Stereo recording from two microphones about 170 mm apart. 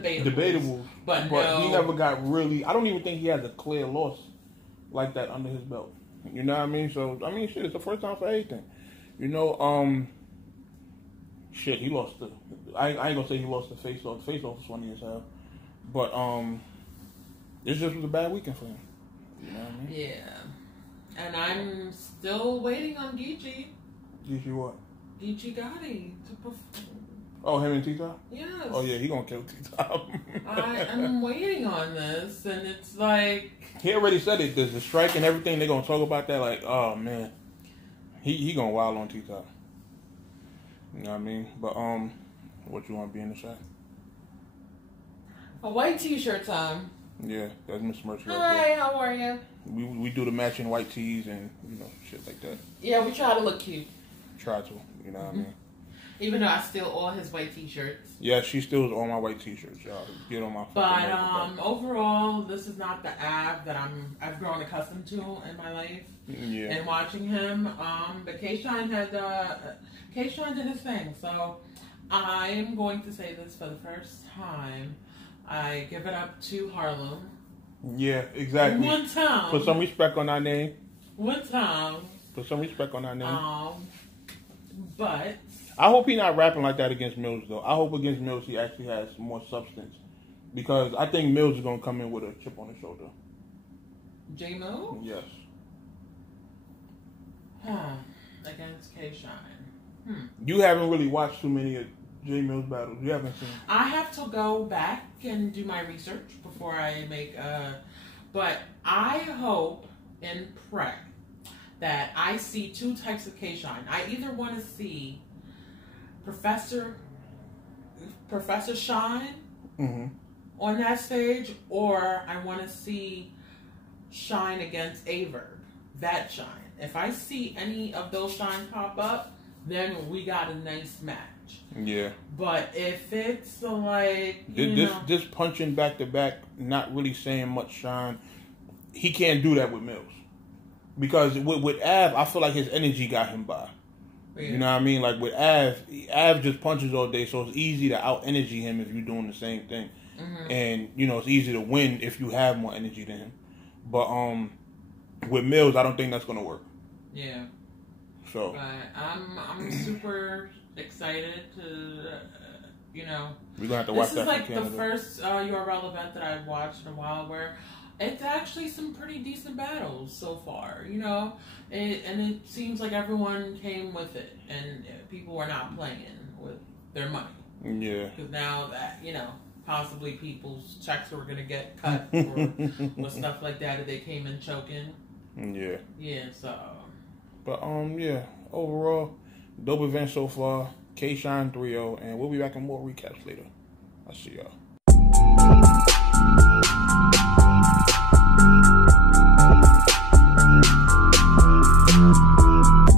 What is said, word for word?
debatable. Debatable. But, but no. he never got really... I don't even think he has a clear loss like that under his belt. You know what I mean? So, I mean, shit, it's the first time for everything. You know, um... Shit, he lost the... I, I ain't gonna say he lost the face-off. The face-off was funny as hell. But, um... this just was a bad weekend for him. You know what I mean? Yeah. And I'm still waiting on Geechee. Geechee what? Geechee Gotti to perform. Oh, him and T-Top? Yes. Oh, yeah, he gonna kill T-Top. I am waiting on this, and it's like... He already said it. There's the strike and everything. They're gonna talk about that like, oh, man. He he gonna wild on T-Top. You know what I mean? But, um, what you want to be in the shot? A white T-shirt time. Yeah, that's Miss Merch. Hi, how are you? We we do the matching white tees and, you know, shit like that. Yeah, we try to look cute. Try to, you know what mm-hmm. I mean? Even though I steal all his white T-shirts. Yeah, she steals all my white T-shirts, y'all. Get on my phone. But um, overall, this is not the Ab that I'm, I've grown accustomed to in my life. Yeah. And watching him. Um, but K-Shine had, uh, K-Shine did his thing. So I am going to say this for the first time. I give it up to Harlem. Yeah, exactly. One time. Put some respect on our name. One time. Put some respect on our name. Um, but... I hope he's not rapping like that against Mills, though. I hope against Mills he actually has more substance. Because I think Mills is going to come in with a chip on his shoulder. J Mills? Yes. Huh. Against K-Shine. Hmm. You haven't really watched too many of J Mills battles. You haven't seen. I have to go back and do my research before I make a... But I hope and pray that I see two types of K-Shine. I either want to see Professor Professor Shine mm-hmm. on that stage, or I want to see Shine against Averb. That Shine. If I see any of those Shine pop up, then we got a nice match. Yeah. But if it's like you this know, this punching back to back, not really saying much Shine, he can't do that with Mills. Because with, with Av, I feel like his energy got him by. Yeah. You know what I mean? Like with Av, Av just punches all day, so it's easy to out energy him if you're doing the same thing. Mm-hmm. And you know, it's easy to win if you have more energy than him. But um, with Mills, I don't think that's gonna work. Yeah. So. But I'm I'm super excited to uh, you know. We're gonna have to watch that. This is like the first uh, U R L event that I've watched in a while where it's actually some pretty decent battles so far, you know, it, and it seems like everyone came with it, and people were not playing with their money. Yeah. Because now that, you know, possibly people's checks were going to get cut or, or stuff like that if they came in choking. Yeah. Yeah, so. But, um, yeah, overall, dope event so far. K-Shine three oh, and we'll be back in more recaps later. I'll see y'all.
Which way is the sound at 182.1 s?
5° left (ahead or behind).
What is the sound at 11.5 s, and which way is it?
A man's voice, 15° left (ahead or behind).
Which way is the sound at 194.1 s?
5° left (ahead or behind).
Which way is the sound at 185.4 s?
5° left (ahead or behind).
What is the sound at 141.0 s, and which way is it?
Speech, 15° left (ahead or behind).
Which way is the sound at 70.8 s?
70° left (ahead or behind).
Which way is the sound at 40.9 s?
10° left (ahead or behind).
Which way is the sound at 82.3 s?
5° left (ahead or behind).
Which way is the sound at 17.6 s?
15° left (ahead or behind).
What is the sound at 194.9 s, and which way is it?
Music, centre (ahead or behind).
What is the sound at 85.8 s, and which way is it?
A man's voice, 10° left (ahead or behind).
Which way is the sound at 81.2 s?
65° left (ahead or behind).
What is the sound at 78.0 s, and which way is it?
A man's voice, 15° left (ahead or behind).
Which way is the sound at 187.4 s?
10° left (ahead or behind).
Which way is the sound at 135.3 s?
10° left (ahead or behind).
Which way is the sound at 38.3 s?
10° left (ahead or behind).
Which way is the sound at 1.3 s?
20° left (ahead or behind).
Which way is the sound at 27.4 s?
25° left (ahead or behind).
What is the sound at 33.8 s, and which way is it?
Speech, 20° left (ahead or behind).